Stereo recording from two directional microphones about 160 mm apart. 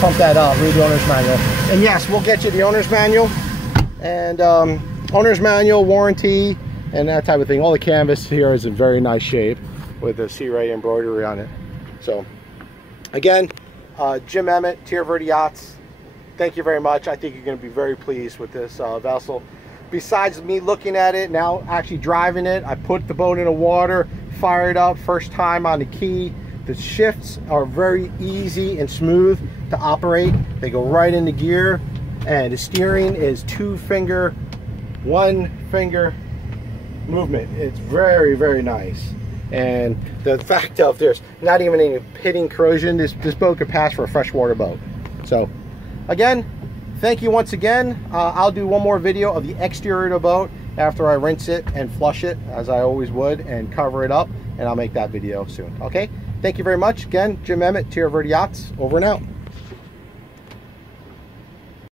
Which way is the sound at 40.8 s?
25° left (ahead or behind).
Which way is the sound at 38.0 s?
30° right (ahead or behind).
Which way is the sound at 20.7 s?
5° left (ahead or behind).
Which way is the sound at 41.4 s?
15° left (ahead or behind).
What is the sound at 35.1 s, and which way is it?
Speech, 50° right (ahead or behind).